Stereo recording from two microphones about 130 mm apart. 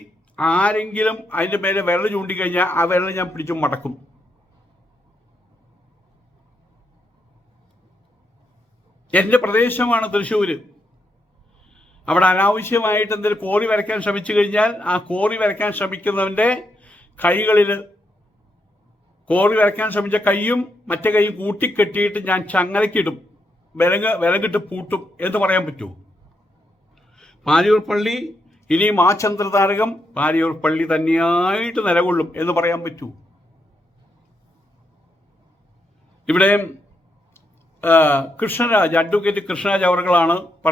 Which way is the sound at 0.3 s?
10° left (ahead or behind).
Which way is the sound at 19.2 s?
10° left (ahead or behind).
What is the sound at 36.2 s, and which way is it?
A man's voice, 10° left (ahead or behind).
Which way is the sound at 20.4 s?
15° left (ahead or behind).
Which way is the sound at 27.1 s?
5° left (ahead or behind).